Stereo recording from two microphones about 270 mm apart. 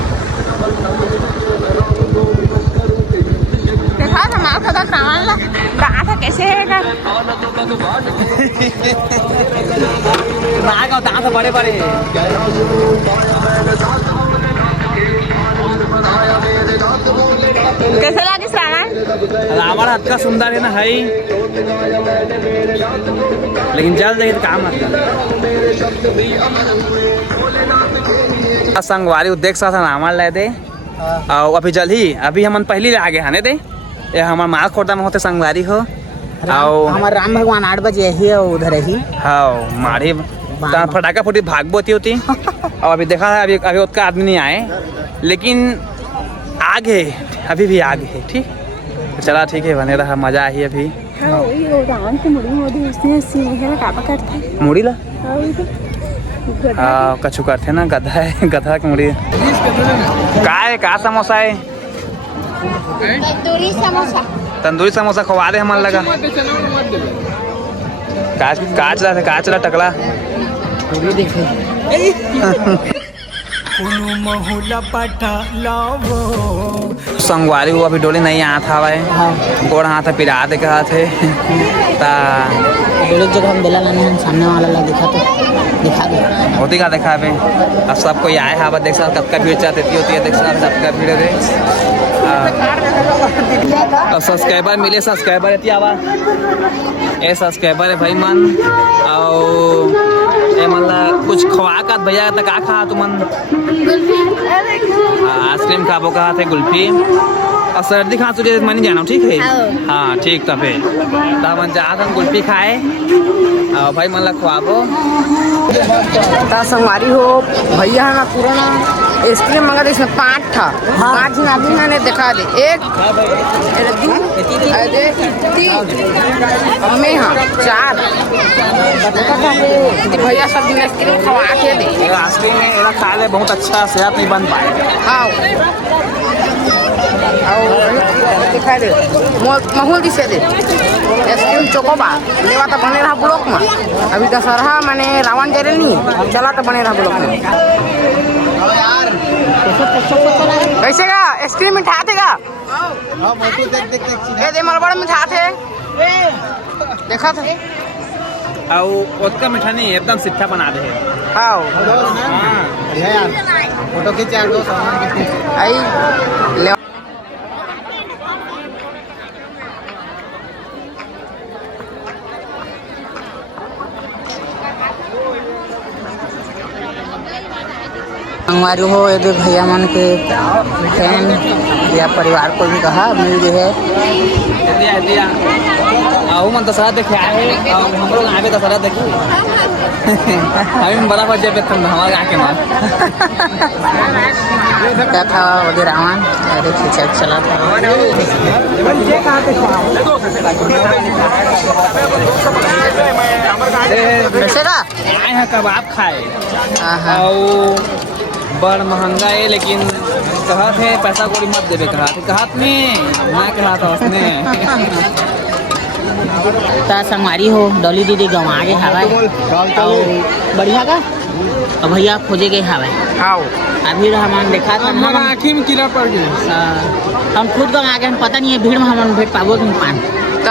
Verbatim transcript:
देखा था माथा तक रावण ला दांत कैसे है का नाग और दांत बड़े बड़े कैसे लगे रावण रावण अतका सुंदर है ना है लेकिन जल्द देखिए काम आता संगवारी देख सकते रावण ले दे और अभी जल्द ही अभी हम पहली ले आगे हने दे ये हमारे माल खोटा में होते संगवारी हो और हमारे राम भगवान आठ बजे ही है उधर ही हाँ मारे फटाका फुटी भाग बोती होती और अभी देखा है अभी अभी उसका आदमी नहीं आए लेकिन आगे अभी भी आगे है ठीक चला ठीक है बने रहा मजा आई अभी मुड़ी ला हाँ कछु करते ना गधा है गधा की मुड़ी का है का समोसा है तंदूरी समोसा तंदूरी समोसा खवा दे हमारे लगा काच काच ला काच ला टकला पूरी देखे संगवारी हुआ अभी डोली नहीं आया था भाई हाँ। गोड़ हाथ पिरा दे कहा थे ता डोली जगह हम बेला लाने हम सामने वाला ला दिखा तो दिखा दे होती का देखा पे अब सब कोई आए हैं अब देख सकते कब का भीड़ चाहती होती है देख सकते कब का भीड़ है और सब्सक्राइबर मिले सब्सक्राइबर रहती आवा ए सब्सक्राइबर है भाई मन और ए मतलब कुछ खवा का भैया तक का खा तुमन आइसक्रीम खाबो कहा थे गुल्फी और सर्दी खांसी तुझे मन जाना ठीक है हाँ ठीक तो फिर तब मन जा हम गुल्फी खाए और भाई मन ला खवाबो ता संगवारी हो भैया ना पुराना आइसक्रीम मंगा दे इसमें पाँच था हाँ। पाँच दिन आदमी ने दिखा दे एक दो तीन हमें हाँ चार भैया सब दिन आइसक्रीम खवा के दे आइसक्रीम में खा ले बहुत अच्छा सेहत नहीं बन पाए हाँ दिखा दे महूल दिसे दे आइसक्रीम चोकोबार लेवा तो बने रहा ब्लॉक में अभी दशहरा माने रावण जरे नहीं चला तो बने रहा ब्लॉक में कैसे का आइसक्रीम मिठा थे का ये दे मलबड़ मिठा थे देखा था और उसका मिठा नहीं एकदम सिट्ठा बना दे हाँ फोटो खींच यार दो आई ले संगवारी हो यदि भैया मन के फैन या परिवार को भी कहा मिल गई है आओ मन दशहरा देखे आए और हम लोग आगे दशहरा देखी हम बड़ा बजे पे तुम हमारे आके मार क्या था वही रावण अरे खींचा चला था कैसे का आए हैं कबाब खाए और बड़ महंगा है लेकिन कहा थे पैसा कोई मत देवे कहा थे कहा में मैं कहा था उसने ता संगवारी हो डॉली दीदी गंवा के हवा बढ़िया का अब भैया खोजे गए हवा अभी हमारे देखा था हम आँखी में कीड़ा पड़ गया हम खुद गंवा के हम पता नहीं है भीड़ में हम भेट पाबो कि पान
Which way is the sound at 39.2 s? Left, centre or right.
Centre.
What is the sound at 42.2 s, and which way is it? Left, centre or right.
Speech, centre.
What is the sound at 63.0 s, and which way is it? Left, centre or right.
Speech, left.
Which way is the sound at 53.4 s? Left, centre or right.
Centre.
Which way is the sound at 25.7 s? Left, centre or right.
Centre.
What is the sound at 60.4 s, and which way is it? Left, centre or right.
Speech, centre.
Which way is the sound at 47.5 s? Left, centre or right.
Centre.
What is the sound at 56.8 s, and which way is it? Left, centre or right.
Speech, centre.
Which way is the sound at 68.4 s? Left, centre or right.
Centre.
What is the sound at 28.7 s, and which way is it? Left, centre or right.
Speech, centre.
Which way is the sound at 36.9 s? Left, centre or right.
Centre.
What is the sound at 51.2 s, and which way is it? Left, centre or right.
Speech, left.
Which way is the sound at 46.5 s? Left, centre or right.
Centre.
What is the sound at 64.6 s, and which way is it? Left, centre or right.
Speech, centre.